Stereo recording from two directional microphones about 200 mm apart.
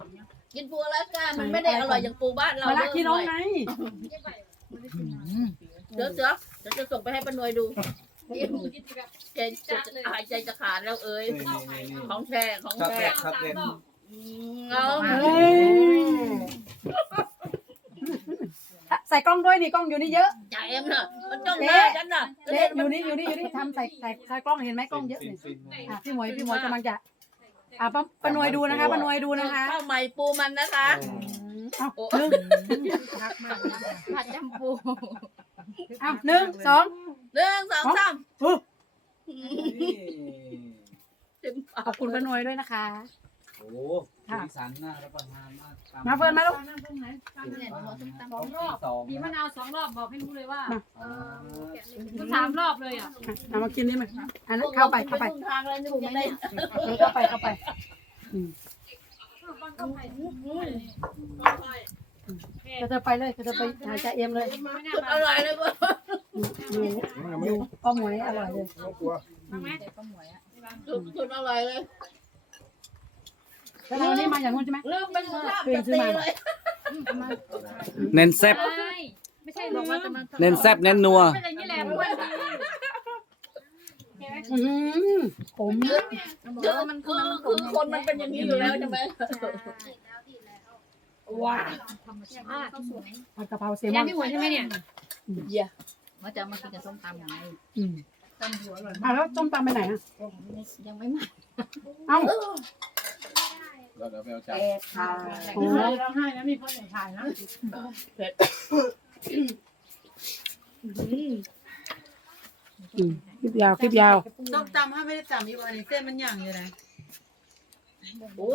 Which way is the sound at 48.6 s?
25° left (ahead or behind).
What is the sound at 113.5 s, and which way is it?
Speech, 25° right (ahead or behind).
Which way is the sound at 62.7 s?
5° left (ahead or behind).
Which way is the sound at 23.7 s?
10° left (ahead or behind).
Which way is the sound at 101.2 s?
10° right (ahead or behind).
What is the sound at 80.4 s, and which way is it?
Speech, 30° left (ahead or behind).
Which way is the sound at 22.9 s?
10° left (ahead or behind).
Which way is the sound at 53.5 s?
15° left (ahead or behind).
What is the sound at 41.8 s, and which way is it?
A woman's voice, 10° left (ahead or behind).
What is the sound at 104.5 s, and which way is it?
Speech, 15° left (ahead or behind).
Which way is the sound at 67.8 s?
5° left (ahead or behind).